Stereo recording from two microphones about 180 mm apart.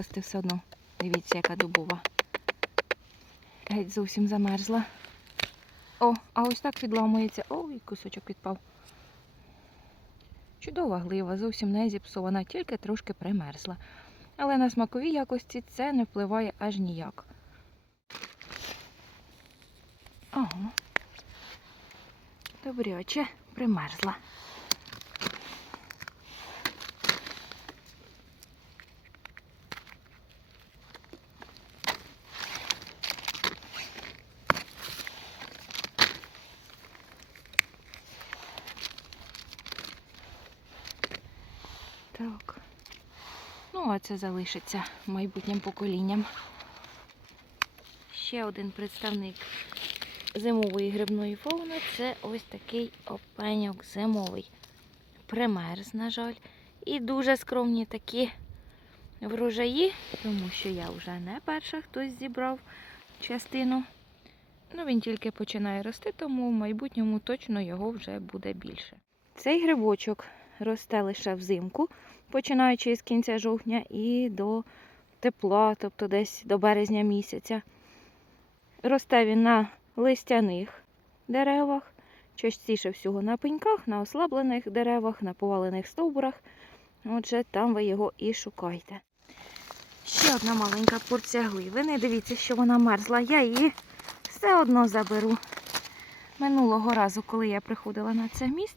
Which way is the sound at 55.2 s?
Centre (ahead or behind).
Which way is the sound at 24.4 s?
20° left (ahead or behind).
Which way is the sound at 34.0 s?
10° left (ahead or behind).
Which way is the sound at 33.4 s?
25° left (ahead or behind).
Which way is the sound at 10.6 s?
Centre (ahead or behind).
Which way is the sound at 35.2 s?
40° left (ahead or behind).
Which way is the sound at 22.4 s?
5° left (ahead or behind).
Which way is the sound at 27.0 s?
10° left (ahead or behind).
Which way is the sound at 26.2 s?
35° left (ahead or behind).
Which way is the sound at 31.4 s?
Centre (ahead or behind).